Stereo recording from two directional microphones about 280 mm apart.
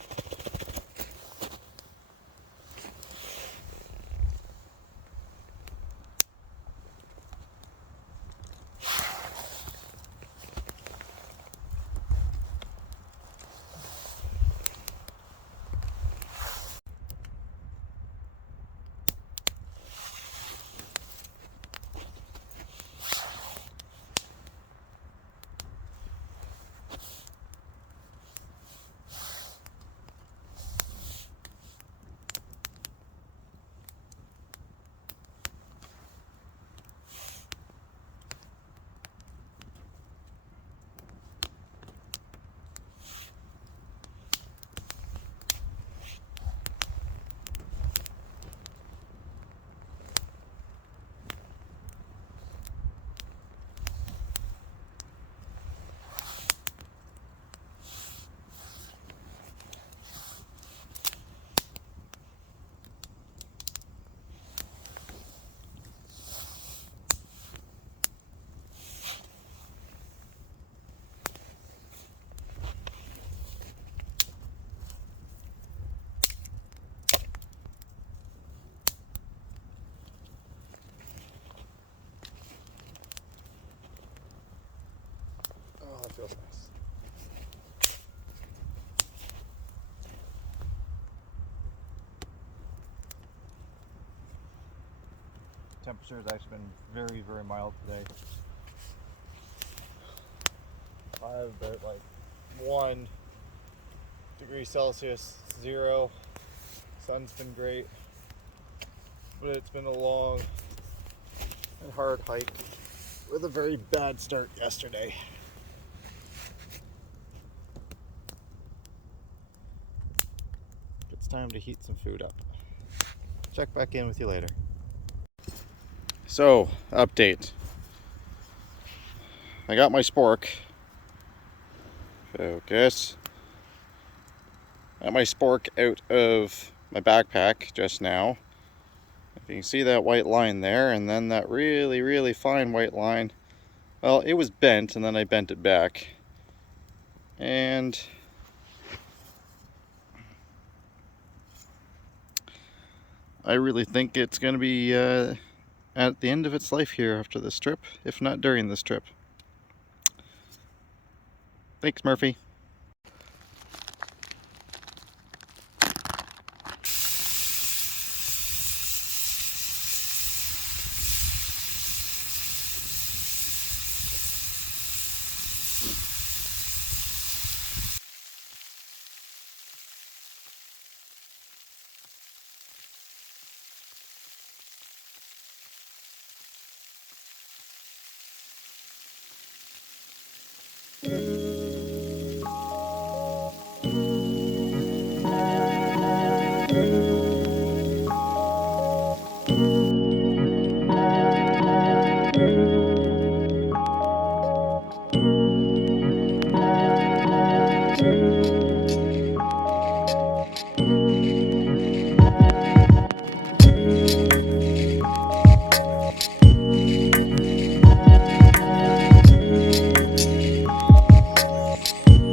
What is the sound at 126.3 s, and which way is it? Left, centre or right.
Speech, centre.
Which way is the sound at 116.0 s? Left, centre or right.
Right.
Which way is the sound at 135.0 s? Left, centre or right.
Centre.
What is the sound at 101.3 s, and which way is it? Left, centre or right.
Speech, right.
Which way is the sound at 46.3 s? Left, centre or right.
Centre.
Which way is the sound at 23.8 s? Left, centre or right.
Centre.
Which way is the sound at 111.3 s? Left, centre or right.
Right.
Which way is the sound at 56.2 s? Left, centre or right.
Centre.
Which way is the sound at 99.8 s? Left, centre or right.
Centre.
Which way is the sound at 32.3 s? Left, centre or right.
Centre.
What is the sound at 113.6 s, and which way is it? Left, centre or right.
Speech, centre.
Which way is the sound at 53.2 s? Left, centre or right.
Centre.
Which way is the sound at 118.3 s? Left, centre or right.
Centre.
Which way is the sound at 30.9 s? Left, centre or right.
Centre.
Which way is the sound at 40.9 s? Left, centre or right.
Centre.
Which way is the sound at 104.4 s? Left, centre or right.
Right.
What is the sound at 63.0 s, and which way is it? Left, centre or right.
Scissors, centre.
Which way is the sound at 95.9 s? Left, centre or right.
Centre.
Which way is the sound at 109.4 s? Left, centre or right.
Right.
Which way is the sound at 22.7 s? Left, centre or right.
Centre.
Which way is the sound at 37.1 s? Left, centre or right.
Right.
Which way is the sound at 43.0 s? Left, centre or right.
Right.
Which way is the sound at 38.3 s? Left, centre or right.
Centre.